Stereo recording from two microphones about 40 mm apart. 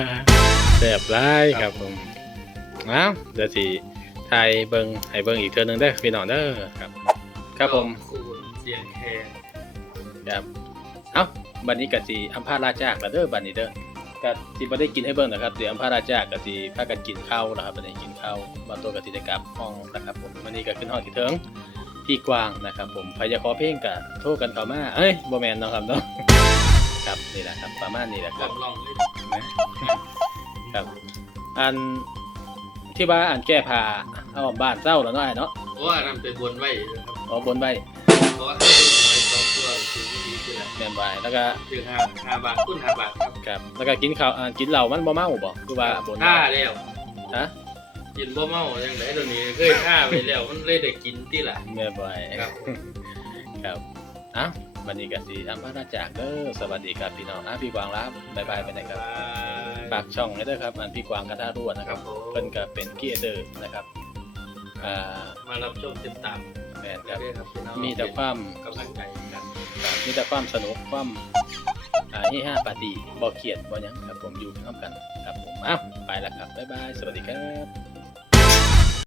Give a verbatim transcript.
แซ่บร้ายครับผมอ้าวเดี๋ยวสิถ่ายเบิ้งให้เบิ้งอีกเทื่อนึงได้พี่น้องเด้อครับครับผมคูณเสียงแคนครับเอ้าบัดนี้ก็สิอัมพาราจากแล้วเด้อบัดนี้เด้อก็สิบ่ได้กินให้เบิ่งนะครับเดี๋ยวอัมพาราจากก็สิพากันกินข้าวนะครับบัดนี้กินข้าวบ่ตัวก็สิได้กลับห้องนะครับผมวันนี้ก็ขึ้นฮอดที่เทิงพี่กวางนะครับผมใครจะขอเพลงก็โทรกันเข้ามาเอ้ยบ่แม่นเนาะครับเนาะครับนี่แหละครับประมาณนี้แหละครับลองเลยนะครับอันที่ว่าอันแก้ผ้าเอาบ้านเจ้าแล้วเนาะไอ้เนาะโอ้นำไปบนไว้ครับอ๋อบนไว้เพราะว่าให้ไว้สองตัวคือดีคือแม่นไว้แล้วก็คือห้า ห้าบาทคุณห้าบาทครับครับแล้วก็กินข้าวกินเหล้ามันบ่เมาบ่คือว่าบนท่าแล้วฮะกินบ่เมาจังได๋ตัวนี้เคยท่าไปแล้วมันเลยได้กินติล่ะแม่นไว้ครับครับอ้าววันนี้ก็สิอัมพาราจากเด้อสวัสดีครับพี่น้องนะพี่กวางครับบ๊ายบายไปไหนครับฝากช่องให้ด้วยครับอันพี่กวางกระทะรั่วนะครับเพิ่นก็เป็นครีเอเตอร์นะครับอ่ามารับชมติดตามแม่นครับมีแต่ความกำลังใจกันมีแต่ความสนุกความอ่าที่ห้าปาร์ตี้บ่เครียดบ่หยังครับผมอยู่พร้อมกันครับผมอ้าวไปแล้วครับบ๊ายบายสวัสดีครับ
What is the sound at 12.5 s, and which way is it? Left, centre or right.
Speech, left.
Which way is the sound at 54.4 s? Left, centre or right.
Left.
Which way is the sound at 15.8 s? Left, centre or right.
Left.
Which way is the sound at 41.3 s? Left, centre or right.
Centre.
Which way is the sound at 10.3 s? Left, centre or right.
Left.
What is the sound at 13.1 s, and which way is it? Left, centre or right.
Speech, centre.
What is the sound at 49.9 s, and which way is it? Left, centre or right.
Speech, right.